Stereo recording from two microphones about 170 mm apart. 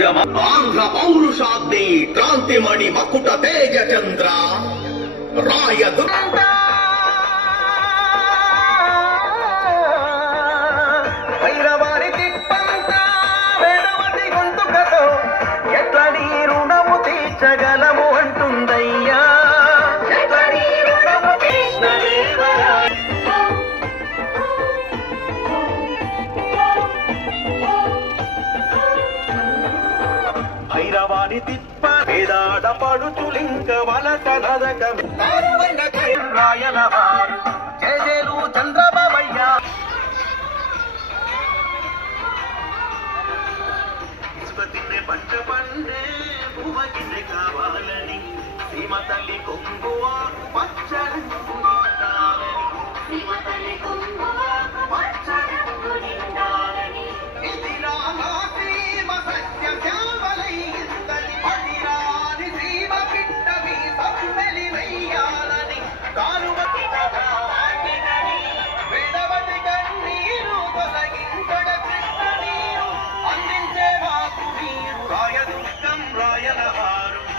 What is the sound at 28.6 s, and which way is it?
Music, 40° right (ahead or behind).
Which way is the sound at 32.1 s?
20° right (ahead or behind).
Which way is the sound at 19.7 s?
5° left (ahead or behind).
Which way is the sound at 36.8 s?
15° right (ahead or behind).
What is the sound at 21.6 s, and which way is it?
Music, 30° right (ahead or behind).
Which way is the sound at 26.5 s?
40° right (ahead or behind).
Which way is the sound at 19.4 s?
15° left (ahead or behind).